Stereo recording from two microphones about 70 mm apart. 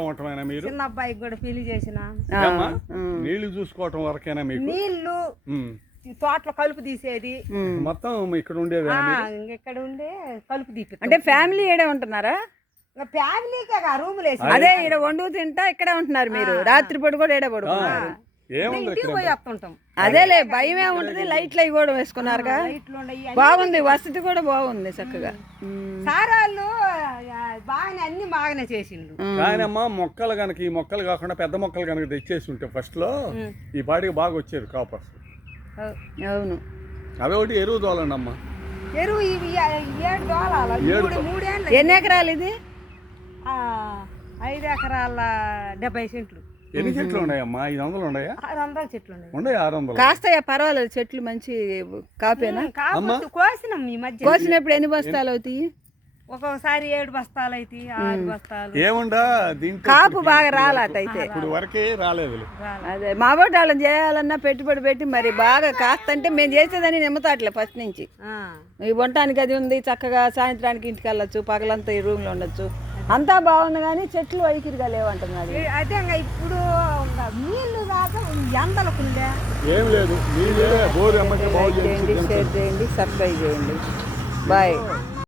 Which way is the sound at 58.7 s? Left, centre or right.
Right.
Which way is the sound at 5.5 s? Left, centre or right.
Right.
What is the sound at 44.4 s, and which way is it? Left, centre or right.
Speech, right.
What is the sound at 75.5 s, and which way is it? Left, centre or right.
Speech, right.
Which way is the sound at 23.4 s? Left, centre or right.
Right.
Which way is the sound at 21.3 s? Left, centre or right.
Right.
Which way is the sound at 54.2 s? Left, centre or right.
Right.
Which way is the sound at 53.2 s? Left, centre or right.
Centre.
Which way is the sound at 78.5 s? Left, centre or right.
Right.